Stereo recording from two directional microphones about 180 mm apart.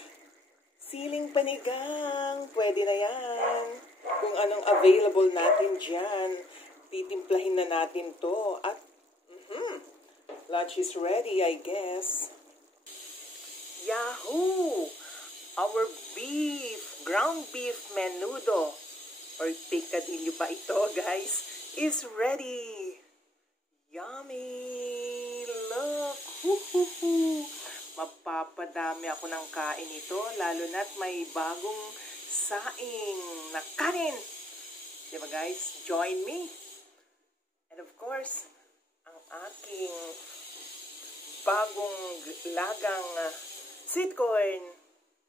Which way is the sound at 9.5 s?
25° left (ahead or behind).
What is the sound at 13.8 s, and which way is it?
Speech, 5° left (ahead or behind).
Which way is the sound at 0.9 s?
30° left (ahead or behind).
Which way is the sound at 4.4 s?
35° left (ahead or behind).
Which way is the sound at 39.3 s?
10° left (ahead or behind).